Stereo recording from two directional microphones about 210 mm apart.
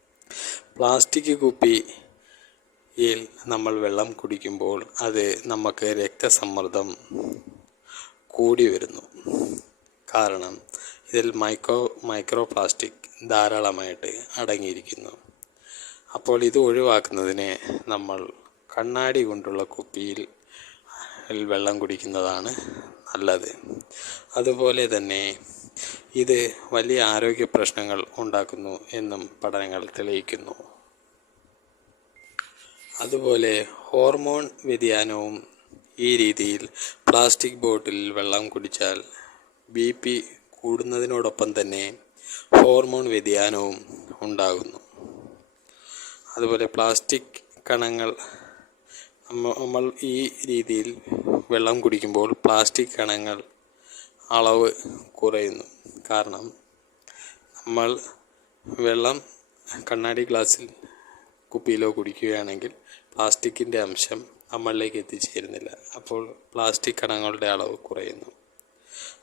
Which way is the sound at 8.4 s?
45° left (ahead or behind).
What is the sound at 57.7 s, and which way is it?
Speech, 50° left (ahead or behind).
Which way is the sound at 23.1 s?
50° left (ahead or behind).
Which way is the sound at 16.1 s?
45° left (ahead or behind).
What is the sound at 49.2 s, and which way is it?
Speech, 45° left (ahead or behind).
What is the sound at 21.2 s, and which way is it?
Speech, 45° left (ahead or behind).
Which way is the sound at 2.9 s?
45° left (ahead or behind).